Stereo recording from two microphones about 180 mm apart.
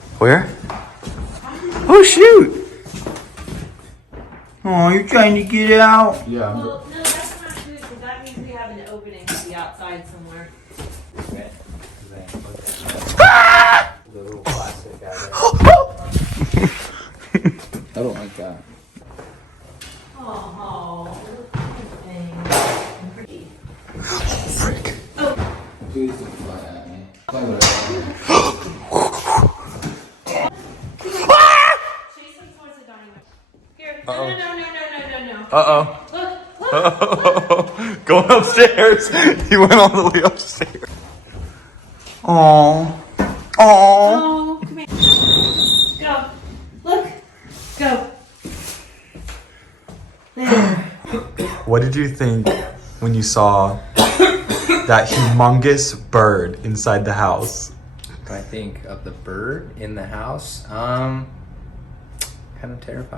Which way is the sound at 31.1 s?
10° right (ahead or behind).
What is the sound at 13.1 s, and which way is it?
Screaming, 5° left (ahead or behind).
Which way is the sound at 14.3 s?
20° left (ahead or behind).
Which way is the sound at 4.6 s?
15° left (ahead or behind).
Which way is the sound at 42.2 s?
15° left (ahead or behind).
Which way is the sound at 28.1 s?
Centre (ahead or behind).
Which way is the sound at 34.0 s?
25° left (ahead or behind).